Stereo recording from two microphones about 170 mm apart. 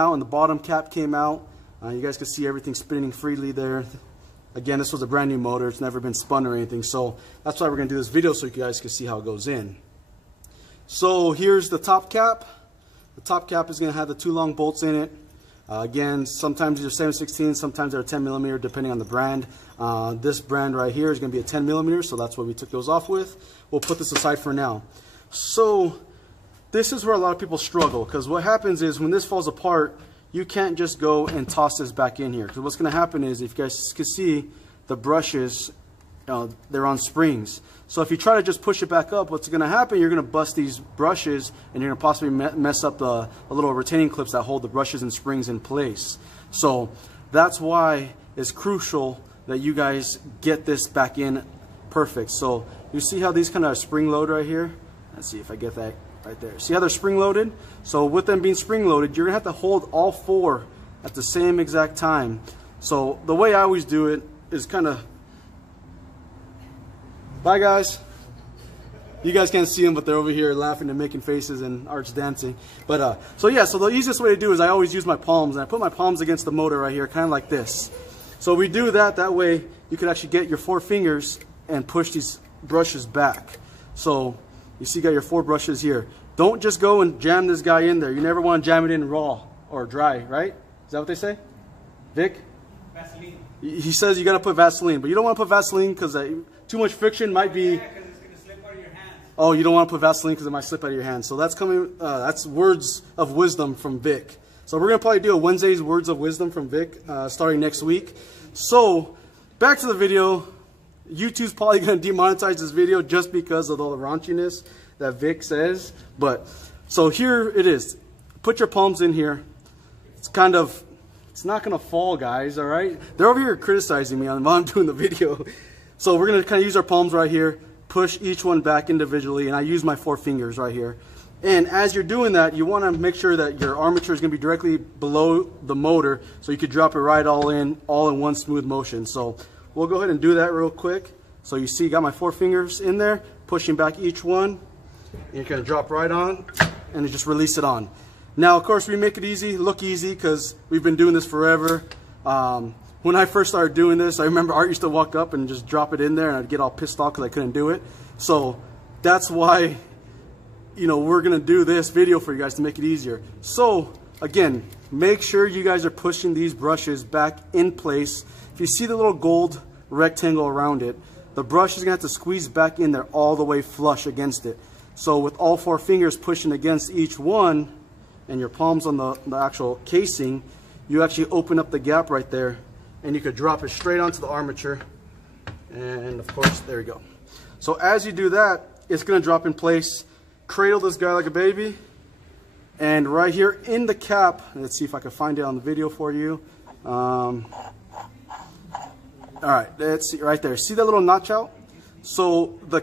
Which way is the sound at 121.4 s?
5° left (ahead or behind).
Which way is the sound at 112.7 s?
5° right (ahead or behind).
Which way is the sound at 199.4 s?
15° right (ahead or behind).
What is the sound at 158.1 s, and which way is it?
A man's voice, 15° right (ahead or behind).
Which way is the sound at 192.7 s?
15° right (ahead or behind).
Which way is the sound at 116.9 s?
15° right (ahead or behind).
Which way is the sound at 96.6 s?
5° right (ahead or behind).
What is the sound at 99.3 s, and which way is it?
A man's voice, 20° right (ahead or behind).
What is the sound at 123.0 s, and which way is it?
A man's voice, 15° right (ahead or behind).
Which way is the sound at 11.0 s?
25° right (ahead or behind).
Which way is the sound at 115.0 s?
5° left (ahead or behind).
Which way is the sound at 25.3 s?
5° right (ahead or behind).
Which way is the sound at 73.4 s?
10° right (ahead or behind).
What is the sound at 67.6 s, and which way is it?
Speech, 30° right (ahead or behind).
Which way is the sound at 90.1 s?
Centre (ahead or behind).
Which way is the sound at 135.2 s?
15° right (ahead or behind).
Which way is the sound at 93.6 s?
10° right (ahead or behind).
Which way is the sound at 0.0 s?
15° right (ahead or behind).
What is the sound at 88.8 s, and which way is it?
A man's voice, 5° left (ahead or behind).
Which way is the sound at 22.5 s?
25° right (ahead or behind).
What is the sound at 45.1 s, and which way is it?
Speech, 10° right (ahead or behind).